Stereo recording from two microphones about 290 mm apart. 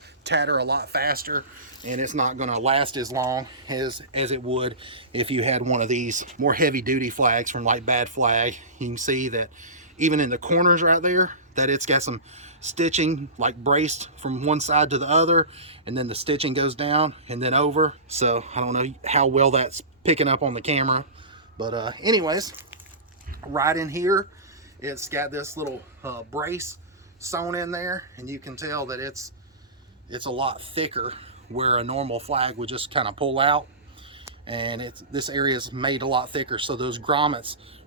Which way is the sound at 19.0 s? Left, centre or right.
Right.